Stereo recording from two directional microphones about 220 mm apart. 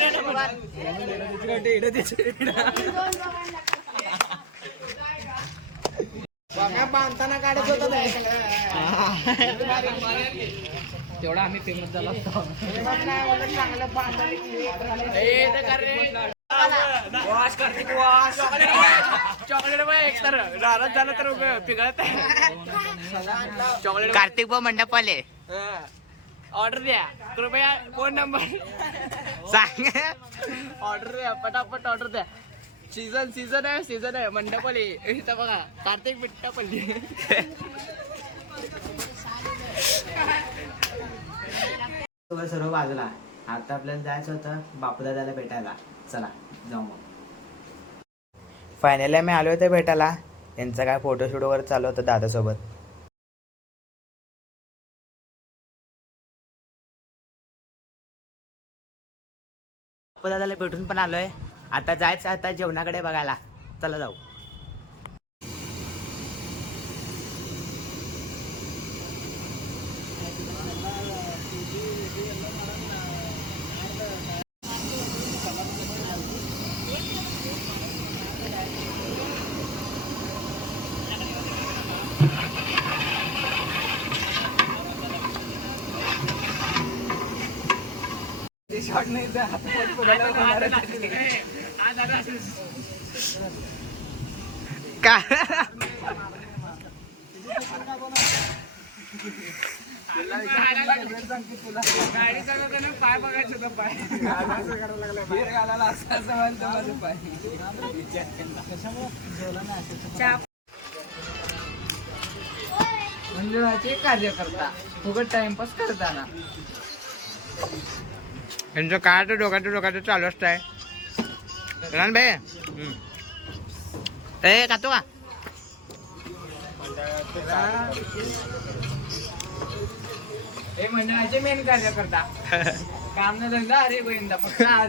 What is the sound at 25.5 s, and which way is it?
Speech, 25° right (ahead or behind).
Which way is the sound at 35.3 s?
40° right (ahead or behind).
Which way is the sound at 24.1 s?
5° right (ahead or behind).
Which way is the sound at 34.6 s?
55° right (ahead or behind).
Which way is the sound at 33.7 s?
5° right (ahead or behind).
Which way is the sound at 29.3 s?
20° right (ahead or behind).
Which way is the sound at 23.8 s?
30° right (ahead or behind).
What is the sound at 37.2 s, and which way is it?
Speech, 15° right (ahead or behind).